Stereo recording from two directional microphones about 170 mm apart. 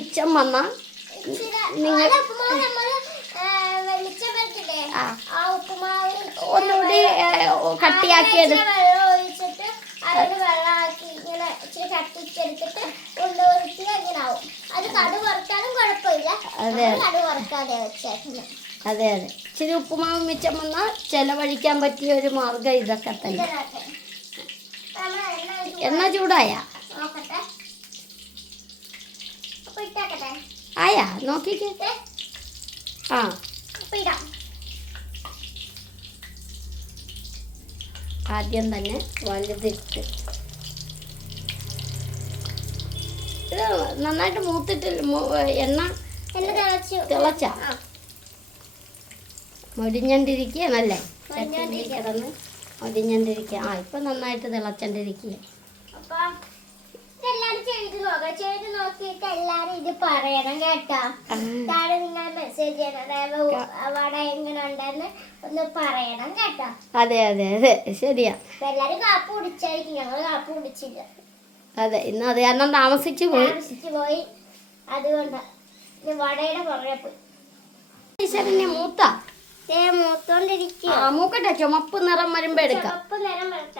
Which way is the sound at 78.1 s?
Centre (ahead or behind).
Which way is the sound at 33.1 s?
5° right (ahead or behind).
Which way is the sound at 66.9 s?
10° right (ahead or behind).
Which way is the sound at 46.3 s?
65° left (ahead or behind).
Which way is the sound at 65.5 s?
20° left (ahead or behind).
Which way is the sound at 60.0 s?
20° left (ahead or behind).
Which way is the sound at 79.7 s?
70° left (ahead or behind).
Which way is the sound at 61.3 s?
10° right (ahead or behind).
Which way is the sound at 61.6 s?
15° left (ahead or behind).